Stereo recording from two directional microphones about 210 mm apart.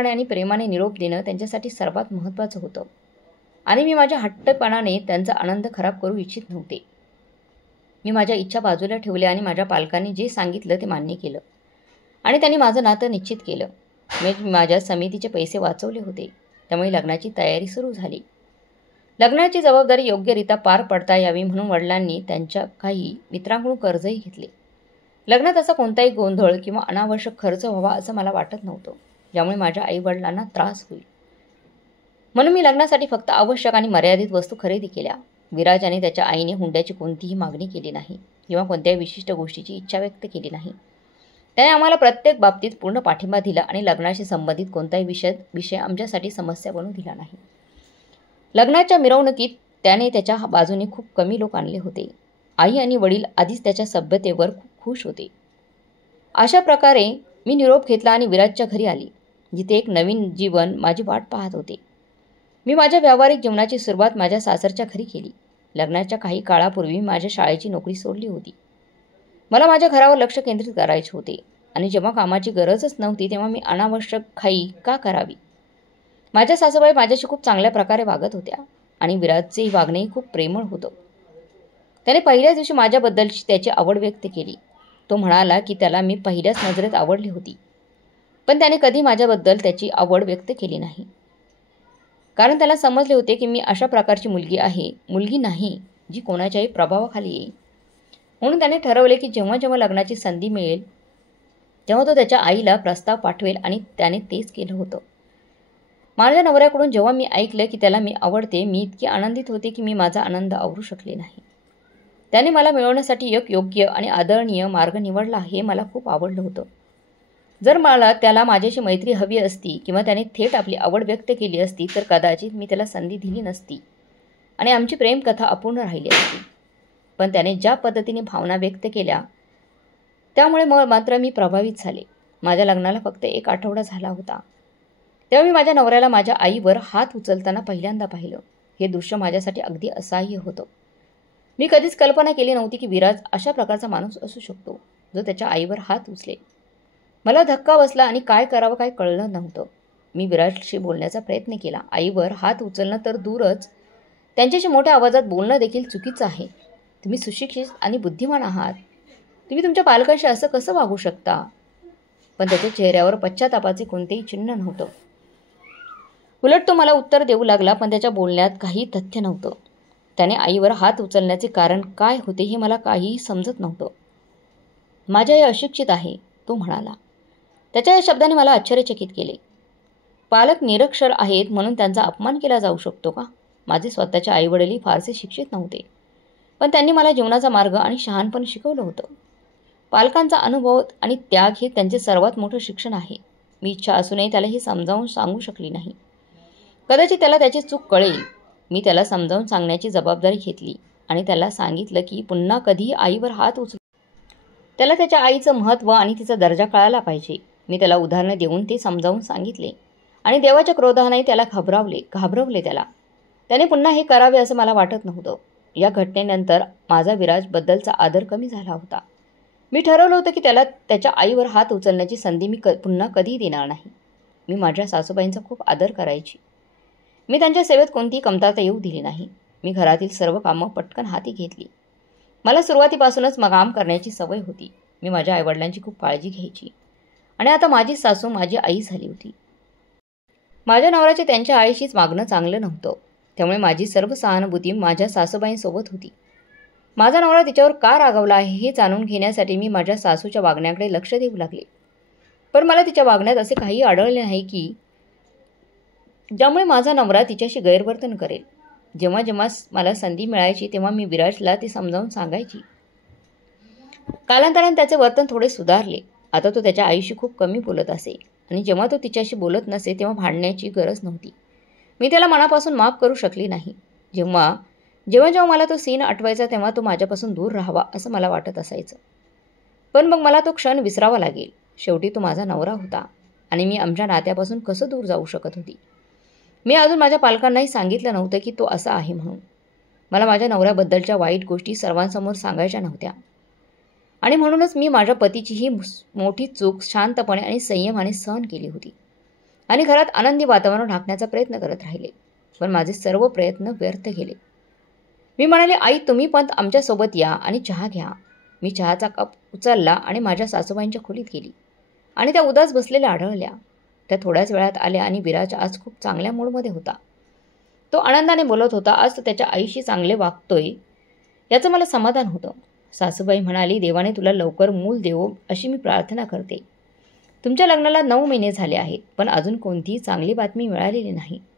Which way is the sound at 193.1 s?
10° left (ahead or behind).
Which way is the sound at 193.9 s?
10° left (ahead or behind).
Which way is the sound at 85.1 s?
55° left (ahead or behind).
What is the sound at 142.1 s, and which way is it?
A woman's voice, 10° left (ahead or behind).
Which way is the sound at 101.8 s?
5° left (ahead or behind).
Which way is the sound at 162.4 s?
10° left (ahead or behind).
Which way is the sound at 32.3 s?
5° left (ahead or behind).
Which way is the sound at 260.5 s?
10° left (ahead or behind).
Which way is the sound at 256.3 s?
10° left (ahead or behind).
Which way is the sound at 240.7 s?
10° left (ahead or behind).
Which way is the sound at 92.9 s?
55° left (ahead or behind).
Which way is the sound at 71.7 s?
55° left (ahead or behind).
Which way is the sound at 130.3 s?
10° left (ahead or behind).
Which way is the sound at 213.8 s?
10° left (ahead or behind).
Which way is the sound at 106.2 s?
10° left (ahead or behind).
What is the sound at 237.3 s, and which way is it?
A woman's voice, 10° left (ahead or behind).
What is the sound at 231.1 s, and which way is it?
A woman's voice, 10° left (ahead or behind).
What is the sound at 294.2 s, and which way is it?
A woman's voice, 10° left (ahead or behind).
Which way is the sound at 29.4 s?
5° left (ahead or behind).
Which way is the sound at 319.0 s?
5° left (ahead or behind).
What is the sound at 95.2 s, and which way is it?
A woman's voice, 5° left (ahead or behind).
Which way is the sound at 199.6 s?
10° left (ahead or behind).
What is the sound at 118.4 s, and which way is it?
A woman's voice, 10° left (ahead or behind).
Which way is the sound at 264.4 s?
10° left (ahead or behind).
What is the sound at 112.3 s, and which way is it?
Speech, 10° left (ahead or behind).